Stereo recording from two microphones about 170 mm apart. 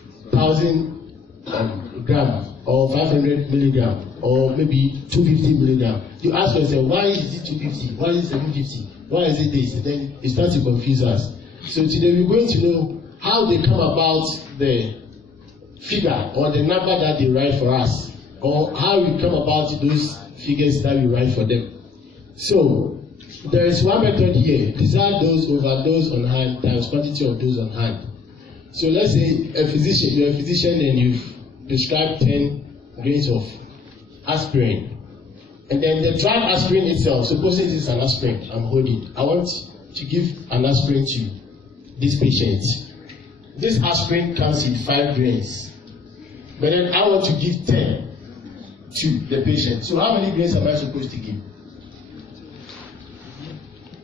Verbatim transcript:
thousand um, gram or five hundred milligram or maybe two fifty milligram. You ask yourself, why is it two fifty? Why is it seven fifty? Why is it this? And then it starts to confuse us. So today we're going to know how they come about the figure or the number that they write for us, or how we come about those figures that we write for them. So there is one method here: desired dose over dose on hand times quantity of dose on hand. So let's say a physician, you're a physician and you've prescribed ten grains of aspirin, and then the drug aspirin itself, supposing this is an aspirin I'm holding, I want to give an aspirin to this patient. This aspirin comes in five grains, but then I want to give ten to the patient. So how many grains am I supposed to give?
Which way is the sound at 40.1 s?
55° right (ahead or behind).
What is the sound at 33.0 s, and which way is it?
A man's voice, 65° right (ahead or behind).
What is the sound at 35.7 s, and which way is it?
A man's voice, 65° right (ahead or behind).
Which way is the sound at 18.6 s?
65° right (ahead or behind).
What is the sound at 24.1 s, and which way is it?
A man's voice, 70° right (ahead or behind).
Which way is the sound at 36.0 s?
65° right (ahead or behind).